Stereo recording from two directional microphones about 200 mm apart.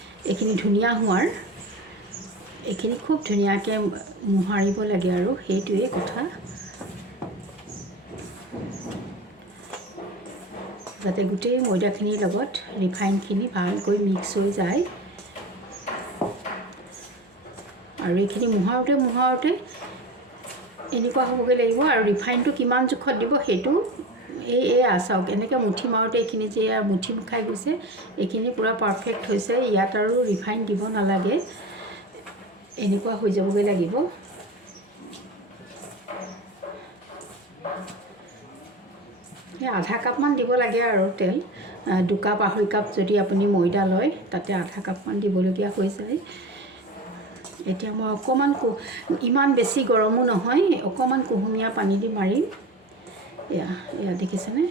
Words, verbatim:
এইখিনি ধুনীয়া হোৱাৰ এইখিনি খুব ধুনীয়াকৈ মোহাৰিব লাগে আৰু সেইটোৱে কথা, যাতে গোটেই ময়দাখিনিৰ লগত ৰিফাইনখিনি ভালকৈ মিক্স হৈ যায়। আৰু এইখিনি মোহাৰোঁতে মোহাৰোঁতে এনেকুৱা হ'বগৈ লাগিব। আৰু ৰিফাইনটো কিমান জোখত দিব সেইটো এই এয়া চাওক, এনেকৈ মুঠি মাৰোঁতে এইখিনি যে মুঠি খাই গৈছে, এইখিনি পূৰা পাৰফেক্ট হৈছে। ইয়াত আৰু ৰিফাইন দিব নালাগে, এনেকুৱা হৈ যাবগৈ লাগিব। আধা কাপমান দিব লাগে আৰু তেল, দুকাপ আঢ়ৈ কাপ যদি আপুনি ময়দা লয় তাতে আধা কাপমান দিবলগীয়া হৈ যায়। এতিয়া মই অকণমান ইমান বেছি গৰমো নহয়, অকণমান কুহুমীয়া পানী দি মাৰিম। এয়া এয়া দেখিছেনে,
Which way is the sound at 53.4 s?
30° left (ahead or behind).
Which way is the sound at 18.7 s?
60° right (ahead or behind).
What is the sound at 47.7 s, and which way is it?
A woman's voice, 60° right (ahead or behind).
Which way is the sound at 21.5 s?
60° right (ahead or behind).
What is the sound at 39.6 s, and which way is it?
A woman's voice, 55° right (ahead or behind).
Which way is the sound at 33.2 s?
55° right (ahead or behind).